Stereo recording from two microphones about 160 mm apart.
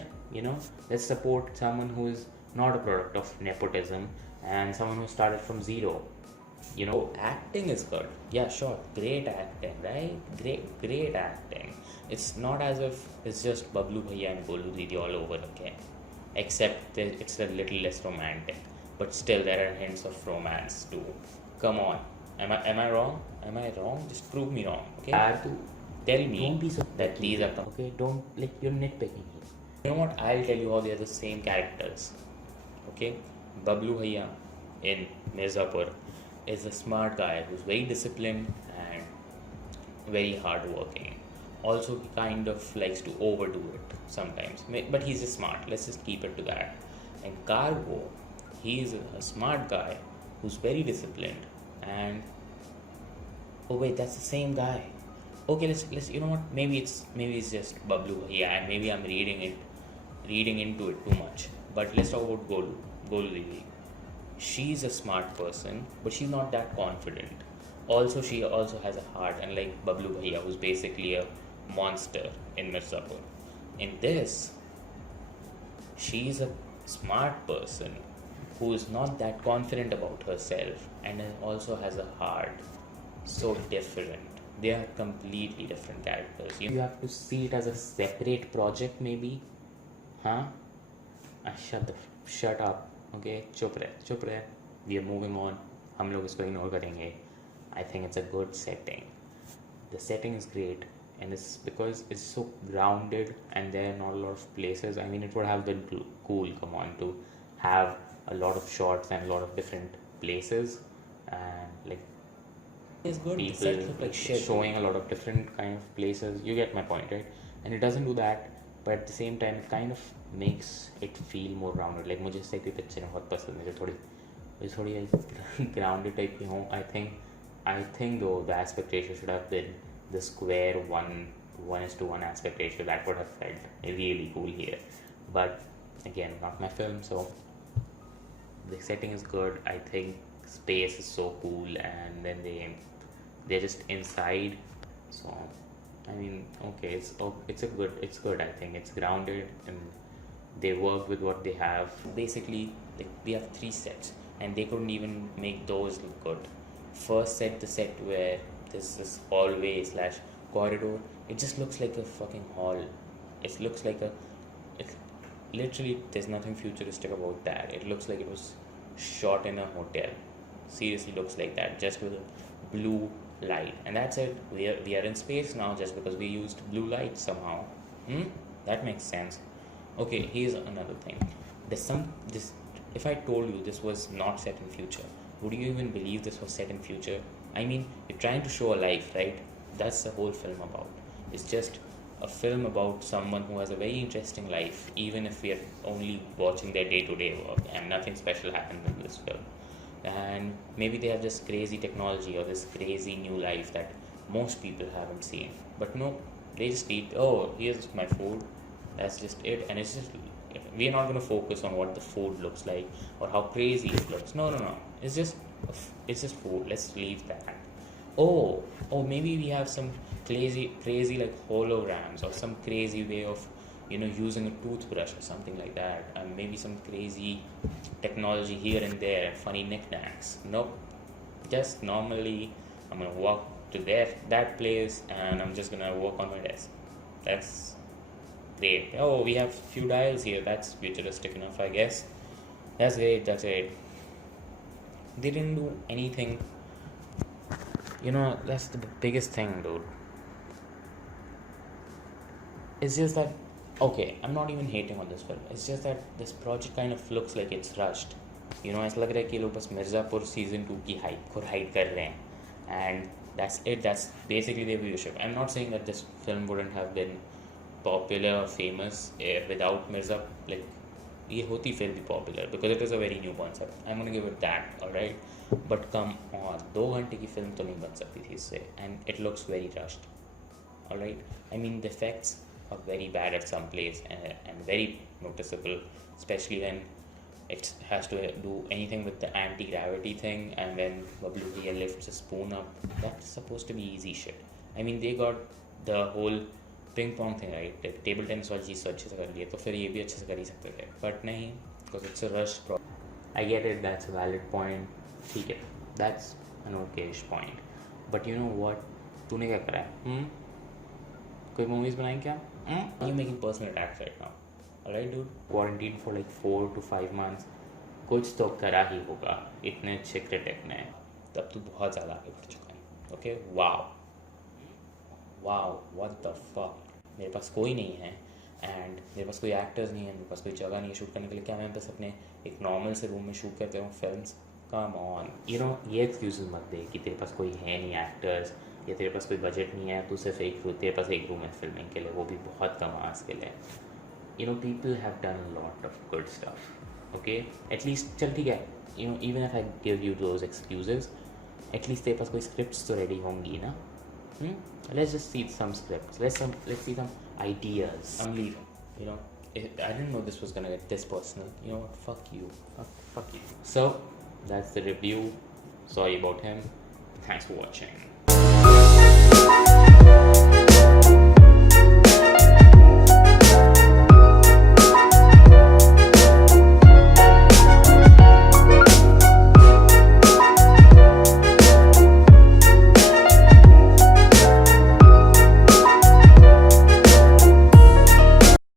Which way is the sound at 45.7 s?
55° right (ahead or behind).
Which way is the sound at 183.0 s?
50° right (ahead or behind).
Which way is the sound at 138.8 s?
55° right (ahead or behind).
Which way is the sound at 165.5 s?
50° right (ahead or behind).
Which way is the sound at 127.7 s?
45° right (ahead or behind).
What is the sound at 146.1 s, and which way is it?
Speech, 70° right (ahead or behind).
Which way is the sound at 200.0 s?
50° right (ahead or behind).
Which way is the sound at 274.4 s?
45° right (ahead or behind).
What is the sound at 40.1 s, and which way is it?
Speech, 55° right (ahead or behind).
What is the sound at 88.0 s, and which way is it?
Speech, 50° right (ahead or behind).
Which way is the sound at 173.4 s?
55° right (ahead or behind).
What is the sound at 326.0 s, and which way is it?
Speech, 55° right (ahead or behind).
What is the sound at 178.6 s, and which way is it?
Speech, 50° right (ahead or behind).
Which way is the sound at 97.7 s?
45° right (ahead or behind).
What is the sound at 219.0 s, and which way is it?
Speech, 50° right (ahead or behind).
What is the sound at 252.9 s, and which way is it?
Speech, 35° right (ahead or behind).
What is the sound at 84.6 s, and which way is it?
Speech, 45° right (ahead or behind).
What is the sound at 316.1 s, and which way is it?
Speech, 55° right (ahead or behind).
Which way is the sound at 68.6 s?
45° right (ahead or behind).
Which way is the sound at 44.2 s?
55° right (ahead or behind).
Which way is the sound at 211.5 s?
55° right (ahead or behind).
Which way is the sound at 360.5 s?
40° right (ahead or behind).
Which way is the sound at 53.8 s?
50° right (ahead or behind).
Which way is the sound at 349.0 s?
40° right (ahead or behind).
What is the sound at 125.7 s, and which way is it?
Speech, 45° right (ahead or behind).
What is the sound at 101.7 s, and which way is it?
Speech, 45° right (ahead or behind).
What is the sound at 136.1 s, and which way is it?
Speech, 45° right (ahead or behind).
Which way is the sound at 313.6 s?
55° right (ahead or behind).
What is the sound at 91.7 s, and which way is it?
Speech, 55° right (ahead or behind).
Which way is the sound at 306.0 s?
60° right (ahead or behind).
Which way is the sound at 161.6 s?
60° right (ahead or behind).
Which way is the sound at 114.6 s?
50° right (ahead or behind).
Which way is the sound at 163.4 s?
50° right (ahead or behind).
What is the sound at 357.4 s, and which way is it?
Speech, 50° right (ahead or behind).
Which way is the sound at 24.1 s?
50° right (ahead or behind).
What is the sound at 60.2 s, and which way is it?
Speech, 55° right (ahead or behind).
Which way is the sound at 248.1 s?
45° right (ahead or behind).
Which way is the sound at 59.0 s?
5° right (ahead or behind).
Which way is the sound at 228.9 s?
55° right (ahead or behind).